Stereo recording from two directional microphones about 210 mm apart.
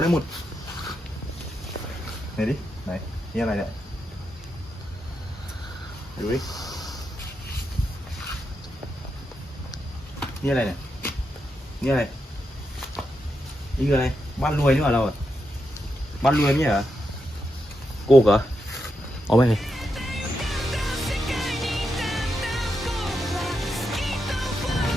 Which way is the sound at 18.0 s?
Centre (ahead or behind).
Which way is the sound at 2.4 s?
5° left (ahead or behind).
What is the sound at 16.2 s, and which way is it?
Speech, 5° left (ahead or behind).